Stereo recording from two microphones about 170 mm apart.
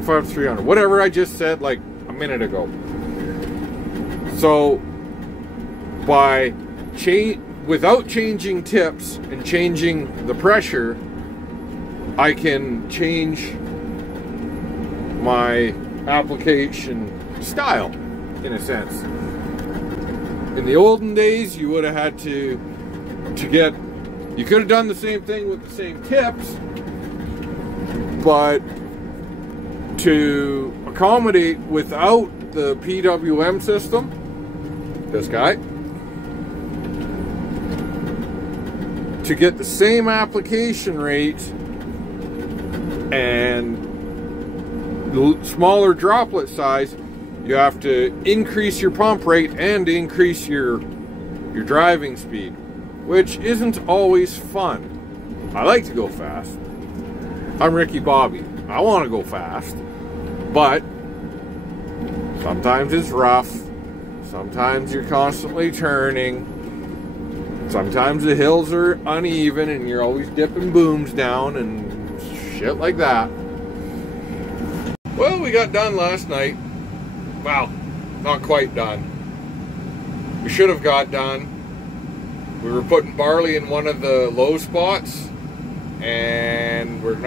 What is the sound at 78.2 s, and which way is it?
Speech, 5° right (ahead or behind).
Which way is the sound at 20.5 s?
25° right (ahead or behind).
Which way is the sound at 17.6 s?
Centre (ahead or behind).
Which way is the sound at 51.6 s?
5° right (ahead or behind).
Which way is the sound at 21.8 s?
50° right (ahead or behind).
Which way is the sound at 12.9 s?
10° left (ahead or behind).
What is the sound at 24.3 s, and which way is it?
Speech, 70° right (ahead or behind).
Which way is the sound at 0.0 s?
Centre (ahead or behind).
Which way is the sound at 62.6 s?
15° right (ahead or behind).